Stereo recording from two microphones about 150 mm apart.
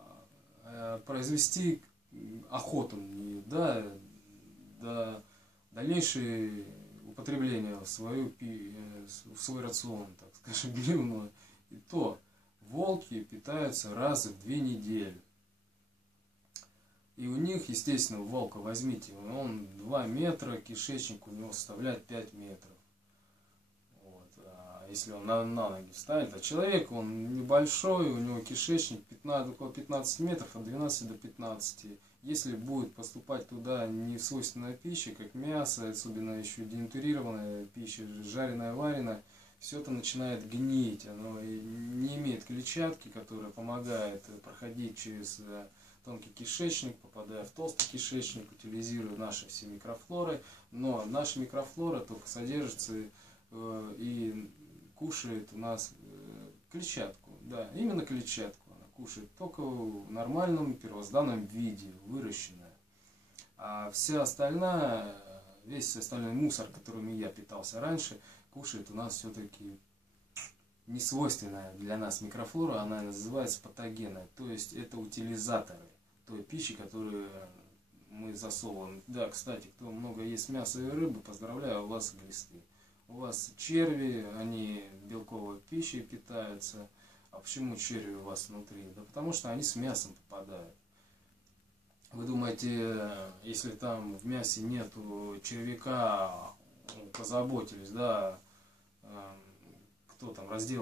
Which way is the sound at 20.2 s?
20° right (ahead or behind).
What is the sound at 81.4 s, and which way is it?
Speech, 20° right (ahead or behind).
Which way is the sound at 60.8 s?
20° right (ahead or behind).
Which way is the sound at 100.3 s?
20° right (ahead or behind).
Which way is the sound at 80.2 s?
15° right (ahead or behind).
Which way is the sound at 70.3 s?
15° right (ahead or behind).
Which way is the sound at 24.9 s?
20° right (ahead or behind).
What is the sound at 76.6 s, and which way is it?
Speech, 20° right (ahead or behind).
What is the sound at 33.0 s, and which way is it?
Speech, 20° right (ahead or behind).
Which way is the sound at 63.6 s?
20° right (ahead or behind).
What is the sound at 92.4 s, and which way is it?
Speech, 20° right (ahead or behind).